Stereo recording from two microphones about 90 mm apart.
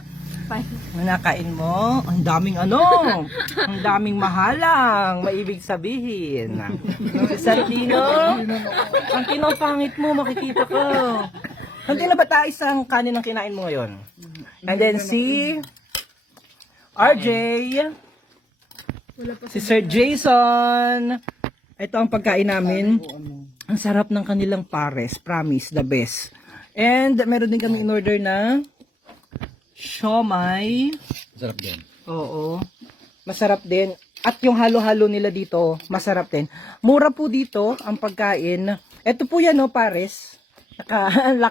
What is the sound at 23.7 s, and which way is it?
Speech, 10° left (ahead or behind).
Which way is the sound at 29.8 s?
Centre (ahead or behind).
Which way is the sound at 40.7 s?
35° left (ahead or behind).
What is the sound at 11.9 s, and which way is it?
A woman's voice, 35° left (ahead or behind).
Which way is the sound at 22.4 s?
5° left (ahead or behind).